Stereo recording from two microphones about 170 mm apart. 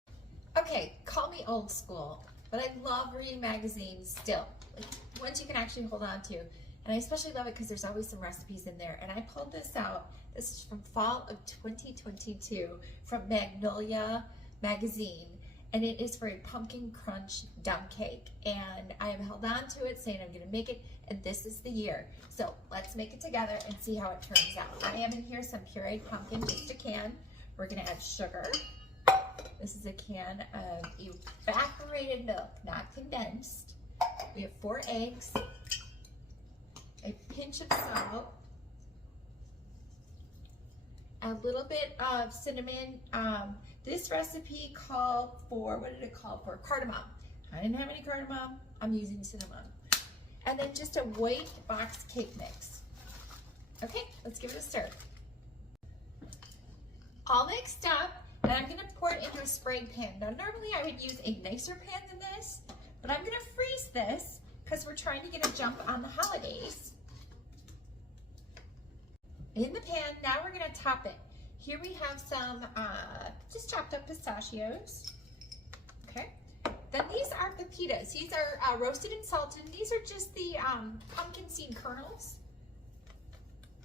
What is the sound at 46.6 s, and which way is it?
A woman's voice, 20° left (ahead or behind).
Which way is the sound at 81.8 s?
20° left (ahead or behind).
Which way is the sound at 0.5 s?
20° left (ahead or behind).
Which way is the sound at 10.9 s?
20° left (ahead or behind).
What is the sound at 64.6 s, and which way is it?
A woman's voice, 15° left (ahead or behind).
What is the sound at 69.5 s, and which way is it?
A woman's voice, 20° left (ahead or behind).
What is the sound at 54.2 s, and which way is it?
A woman's voice, 20° left (ahead or behind).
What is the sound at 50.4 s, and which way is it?
A woman's voice, 20° left (ahead or behind).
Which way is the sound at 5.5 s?
20° left (ahead or behind).